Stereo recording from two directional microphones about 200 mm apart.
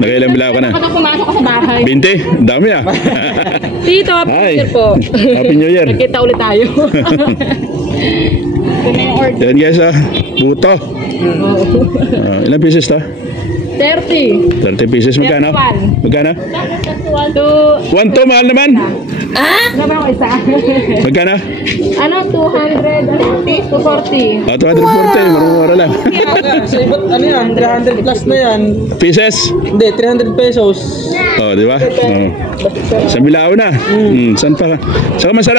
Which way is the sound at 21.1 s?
60° left (ahead or behind).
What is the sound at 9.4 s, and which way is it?
A man's voice, 65° left (ahead or behind).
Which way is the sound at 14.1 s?
70° left (ahead or behind).